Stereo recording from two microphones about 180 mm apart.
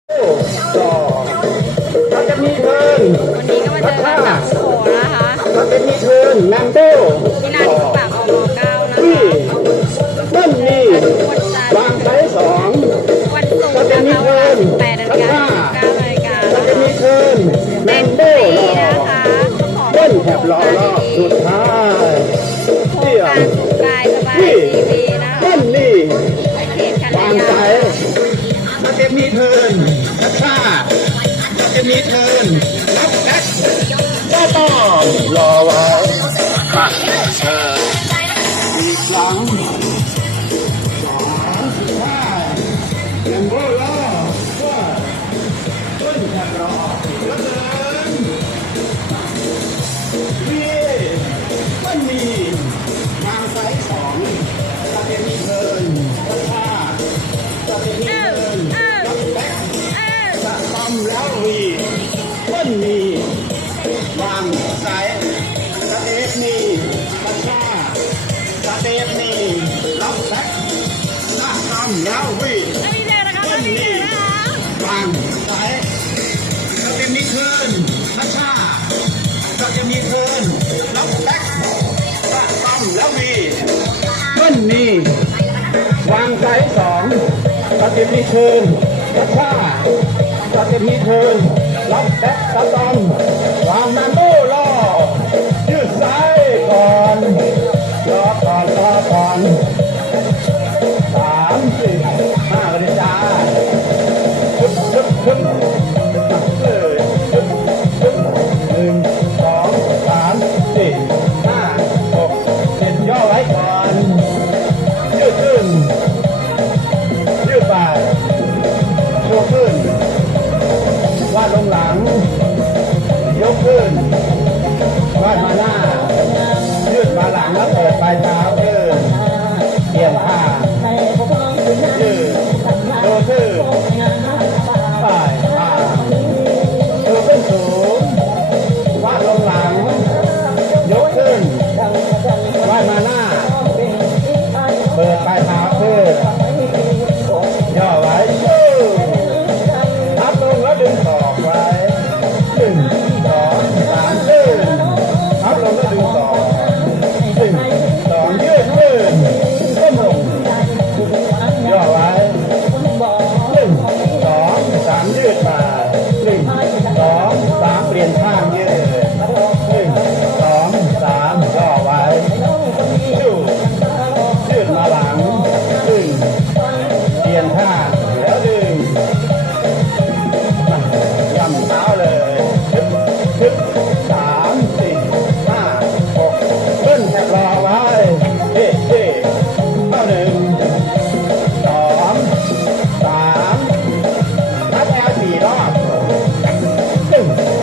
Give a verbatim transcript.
ต่อถ้าจะมีเทิร์นวันนี้ก็มาเจอกันกับโขนะคะถ้าจะมีเทิร์นแมมโบ้ที่ร้านที่ปากออกเก้านะคะเริ่มมีวางไซส์สองวันศุกร์นะคะเวลาสิบแปดนาฬิกาสิบเก้านาฬิกาถ้าจะมีเทิร์นแมมโบ้นะคะเล่นแถบล้อรอบสุดท้ายโครงการสุขกายสบายทีวีนะคะเล่นนี่วางไซส์ถ้าจะมีเทิร์นกระชากถ้าจะมีเทิร์นรับแบ็คก็ต้องรอไว้ปักเชิญอีกครั้งสองสุดท้ายแลมโบ้ล้อก็ต้นแถบรอแล้วเดินวีมันมีวางไซส์สองถ้าจะมีเทิร์นกระชากถ้าจะมีเทิร์นรับแบ็คจะทำแล้ววีมันมีวางไซส์สเตปนี่กระชากสเตปนี่รับแบ็คจะทำแล้ววีมันมีวางไซส์สเตปนี่เทิร์นกระชากสเตปนี่เทิร์นรับแบ็คจะทำแล้ววีมันมีวางไซส์สองสเตปนี่เทิร์นกระชากสเตปนี่เทิร์นรับแบ็คจะทำวางแมมโบ้รอยืดซ้ายก่อนรอก่อนรอก่อนสามสี่ห้ากันจ้าคึบคึบคึบเลยคึบคึบหนึ่งสองสามสี่ห้าหกเจ็ดย่อไว้ก่อนยืดขึ้นยืดไปโชว์ขึ้นวาดลงหลังยกขึ้นวาดมาหน้ายืดมาหลังแล้วเปิดปลายเท้ายืดเกี่ยวข้างยืดโดดขึ้นปลายข้างโดดขึ้นสูงวาดลงหลังยกขึ้นวาดมาหน้าเปิดปลายเท้าขึ้นย่อไว้ยืดทับลงแล้วดึงศอกไว้หนึ่งสองสามยืดทับลงแล้วดึงศอกหนึ่งสองยืดยืดก้มลงย่อไว้หนึ่งสองสามยืดมาหนึ่งสองสามเปลี่ยนข้างยืดหนึ่งสองสามย่อไว้ยืดยืดมาหลังดึงเปลี่ยนข้างแล้วดึงย่ำเท้าเลยคึบสามสี่ห้าหกเบิ้ลแถบรอไว้เฮ้เฮ้เข้าหนึ่งสองสามนับแอลสี่รอบหนึ่ง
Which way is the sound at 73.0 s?
90° left.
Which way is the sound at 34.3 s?
40° right (ahead or behind).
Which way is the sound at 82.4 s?
65° right (ahead or behind).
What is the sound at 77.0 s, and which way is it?
Music, 70° right (ahead or behind).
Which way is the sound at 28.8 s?
80° right.